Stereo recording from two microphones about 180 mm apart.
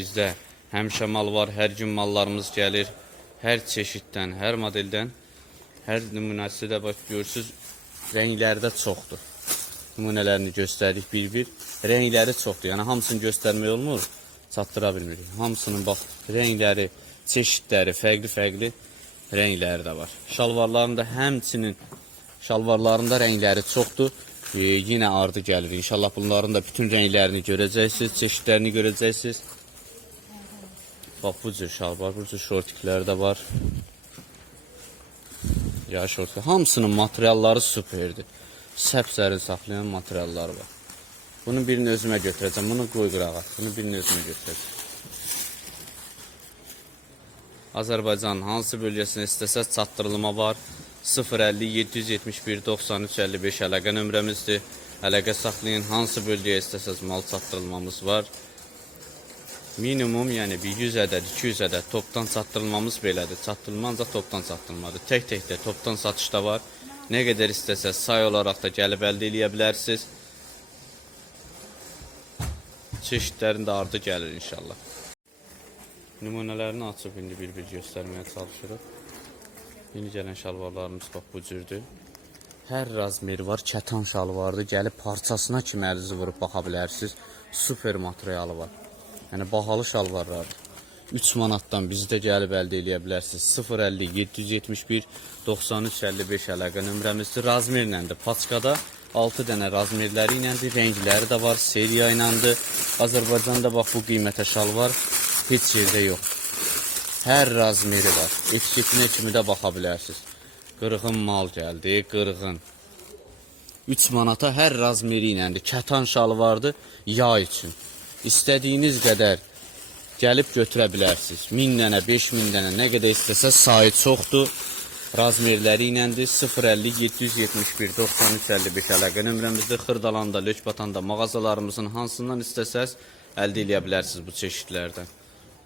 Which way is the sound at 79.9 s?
Centre (ahead or behind).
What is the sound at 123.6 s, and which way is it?
Speech, 55° right (ahead or behind).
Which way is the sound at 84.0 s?
20° right (ahead or behind).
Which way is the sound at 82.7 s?
30° right (ahead or behind).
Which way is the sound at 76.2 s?
Centre (ahead or behind).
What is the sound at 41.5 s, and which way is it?
Speech, 25° right (ahead or behind).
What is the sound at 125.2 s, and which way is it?
Speech, 35° right (ahead or behind).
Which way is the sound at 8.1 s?
25° right (ahead or behind).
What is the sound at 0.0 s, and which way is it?
A man's voice, centre (ahead or behind).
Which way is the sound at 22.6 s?
30° right (ahead or behind).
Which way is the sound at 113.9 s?
50° right (ahead or behind).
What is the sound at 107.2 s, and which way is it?
Speech, 25° right (ahead or behind).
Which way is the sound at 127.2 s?
20° right (ahead or behind).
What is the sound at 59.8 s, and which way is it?
Speech, centre (ahead or behind).